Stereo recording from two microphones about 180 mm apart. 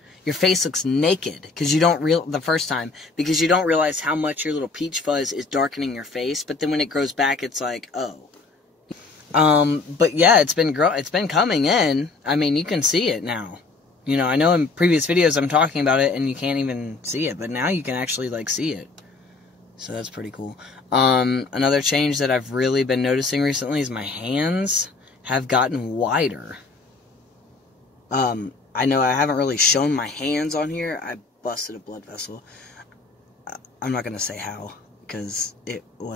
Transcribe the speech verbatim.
Your face looks naked because you don't real the first time because you don't realize how much your little peach fuzz is darkening your face. But then when it grows back, it's like, oh. Um, but yeah, it's been grow it's been coming in. I mean, you can see it now. You know, I know in previous videos I'm talking about it and you can't even see it, but now you can actually like see it. So that's pretty cool. Um, another change that I've really been noticing recently is my hands have gotten wider. Um, I know I haven't really shown my hands on here. I busted a blood vessel. I'm not going to say how, because it was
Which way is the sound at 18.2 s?
10° right (ahead or behind).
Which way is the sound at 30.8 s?
60° left (ahead or behind).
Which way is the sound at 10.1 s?
10° right (ahead or behind).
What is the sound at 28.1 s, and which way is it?
Speech, 55° left (ahead or behind).